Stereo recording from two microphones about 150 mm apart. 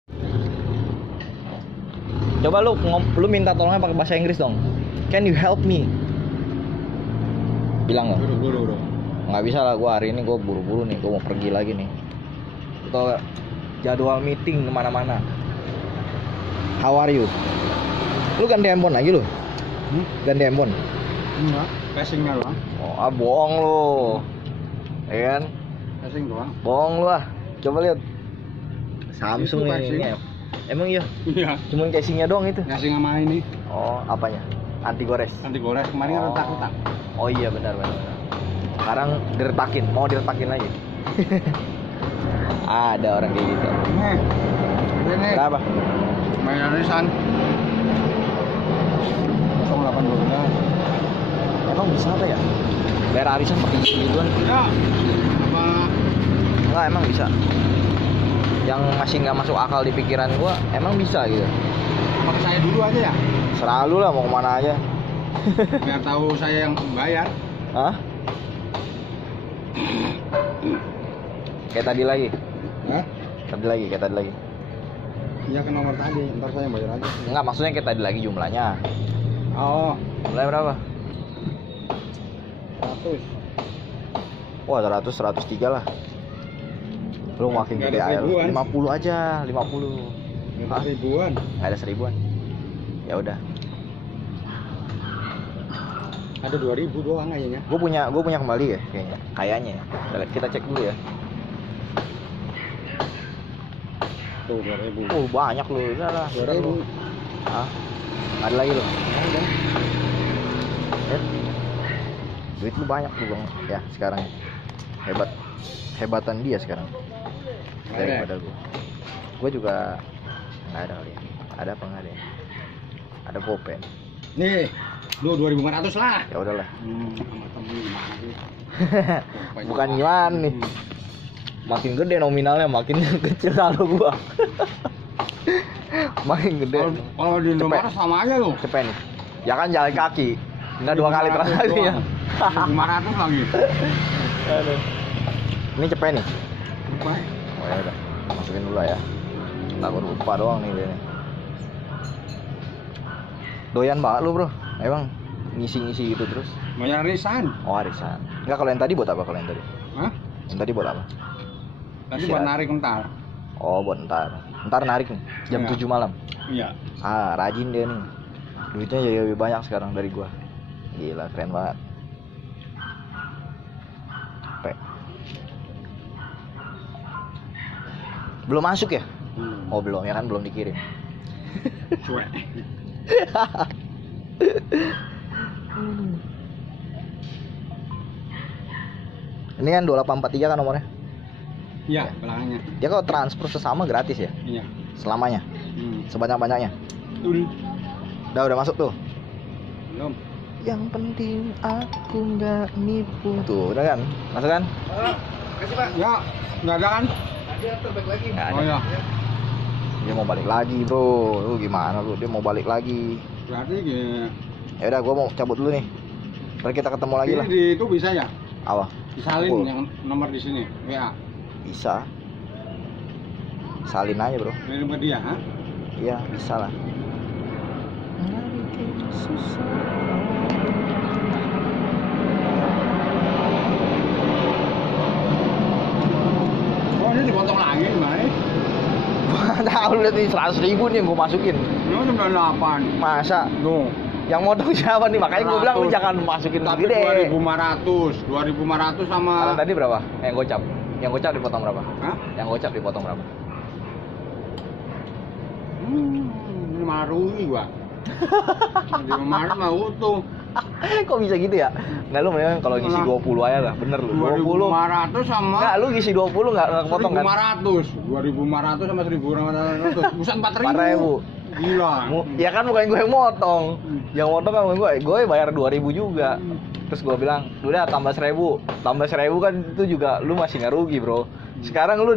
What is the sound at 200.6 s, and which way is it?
Speech, centre (ahead or behind).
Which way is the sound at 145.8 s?
Centre (ahead or behind).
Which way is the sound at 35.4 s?
45° right (ahead or behind).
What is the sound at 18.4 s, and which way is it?
Speech, 50° right (ahead or behind).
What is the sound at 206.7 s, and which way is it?
Speech, 20° right (ahead or behind).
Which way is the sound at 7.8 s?
45° right (ahead or behind).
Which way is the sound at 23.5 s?
20° right (ahead or behind).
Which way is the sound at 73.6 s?
15° right (ahead or behind).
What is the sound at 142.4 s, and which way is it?
Speech, 15° right (ahead or behind).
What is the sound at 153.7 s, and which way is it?
Speech, 10° right (ahead or behind).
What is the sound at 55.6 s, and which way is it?
Vehicle, 65° right (ahead or behind).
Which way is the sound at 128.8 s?
15° right (ahead or behind).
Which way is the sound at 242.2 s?
15° right (ahead or behind).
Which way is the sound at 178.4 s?
5° right (ahead or behind).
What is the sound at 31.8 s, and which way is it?
Speech, 25° right (ahead or behind).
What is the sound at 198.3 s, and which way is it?
Speech, centre (ahead or behind).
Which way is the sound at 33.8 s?
15° right (ahead or behind).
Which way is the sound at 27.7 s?
10° right (ahead or behind).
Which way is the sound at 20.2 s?
55° right (ahead or behind).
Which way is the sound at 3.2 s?
65° right (ahead or behind).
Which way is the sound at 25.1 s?
20° right (ahead or behind).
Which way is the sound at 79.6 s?
20° right (ahead or behind).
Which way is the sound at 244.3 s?
Centre (ahead or behind).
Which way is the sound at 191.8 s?
35° right (ahead or behind).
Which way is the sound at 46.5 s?
Centre (ahead or behind).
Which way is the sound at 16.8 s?
55° right (ahead or behind).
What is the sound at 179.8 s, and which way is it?
Speech, 15° right (ahead or behind).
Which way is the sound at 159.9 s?
35° right (ahead or behind).